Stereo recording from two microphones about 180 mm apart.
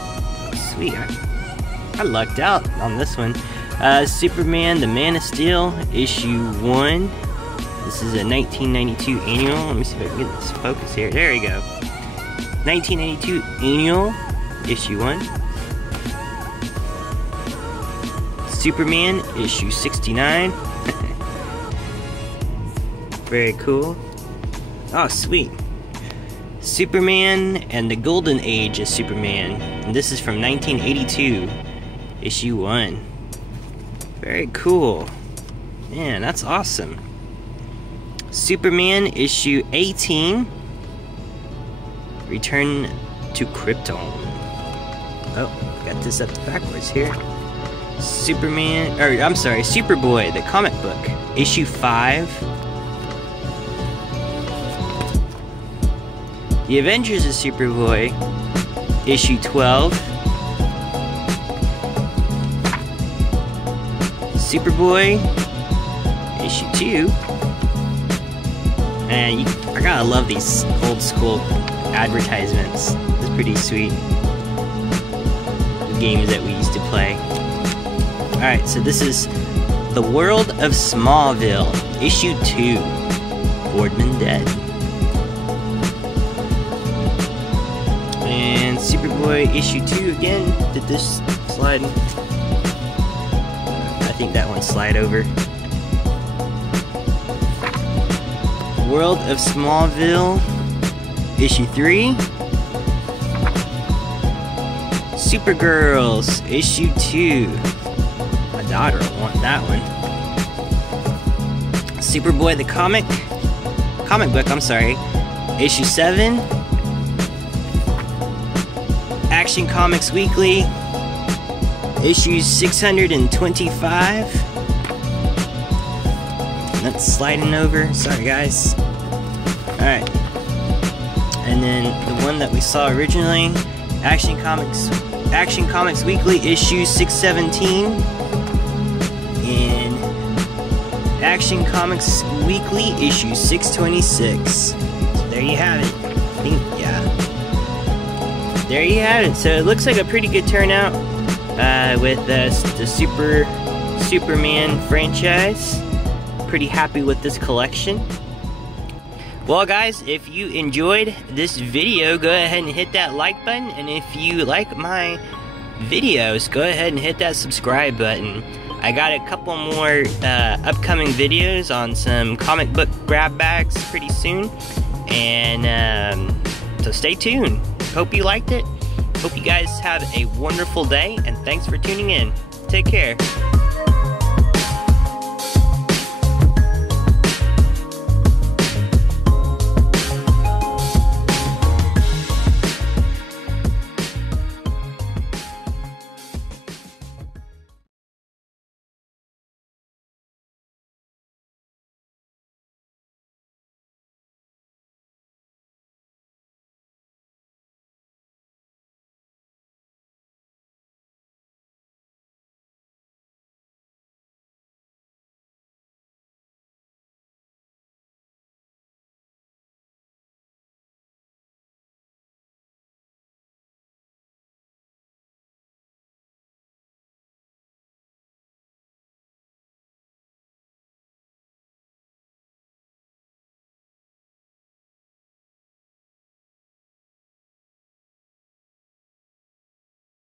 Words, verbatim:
Sweet, I, I lucked out on this one. Uh, Superman, the Man of Steel, issue one. This is a nineteen ninety-two annual. Let me see if I can get this focus here. There we go. nineteen ninety-two annual, issue one. Superman, issue sixty-nine. Very cool. Oh, sweet. Superman and the Golden Age of Superman. And this is from nineteen eighty-two, issue one. Very cool. Man, that's awesome. Superman, issue eighteen. Return to Krypton. Oh, got this up backwards here. Superman, or I'm sorry, Superboy, the comic book, issue five. The Adventures of Superboy, issue twelve. Superboy, issue two. And you, I gotta love these old school advertisements. It's pretty sweet. The games that we used to play. Alright, so this is The World of Smallville, issue two. Boardman dead. And Superboy, issue two again. Did this slide? I think that one slide over. World of Smallville, issue three. Supergirls, issue two. My daughter will want that one. Superboy the comic, comic book, I'm sorry, issue seven. Action Comics Weekly, issue six hundred twenty-five. That's sliding over, sorry guys. Alright. And then the one that we saw originally, Action Comics Action Comics Weekly, issue six seventeen. And Action Comics Weekly, issue six twenty-six. So there you have it. I think, yeah. There you have it. So it looks like a pretty good turnout uh, with uh, the Super Superman franchise. Pretty happy with this collection. Well guys, if you enjoyed this video, go ahead and hit that like button, and if you like my videos, go ahead and hit that subscribe button. I got a couple more uh, upcoming videos on some comic book grab bags pretty soon, and um, so stay tuned. Hope you liked it. Hope you guys have a wonderful day, and thanks for tuning in. Take care.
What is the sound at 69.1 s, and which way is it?
Speech, centre (ahead or behind).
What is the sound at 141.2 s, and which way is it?
Speech, 10° right (ahead or behind).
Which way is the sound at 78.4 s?
Centre (ahead or behind).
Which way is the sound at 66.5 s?
5° left (ahead or behind).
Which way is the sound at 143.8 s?
25° right (ahead or behind).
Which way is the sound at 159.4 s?
5° right (ahead or behind).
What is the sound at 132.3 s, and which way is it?
Speech, centre (ahead or behind).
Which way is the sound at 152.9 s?
Centre (ahead or behind).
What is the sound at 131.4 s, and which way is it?
Music, 10° left (ahead or behind).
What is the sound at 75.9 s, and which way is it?
Speech, centre (ahead or behind).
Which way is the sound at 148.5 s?
Centre (ahead or behind).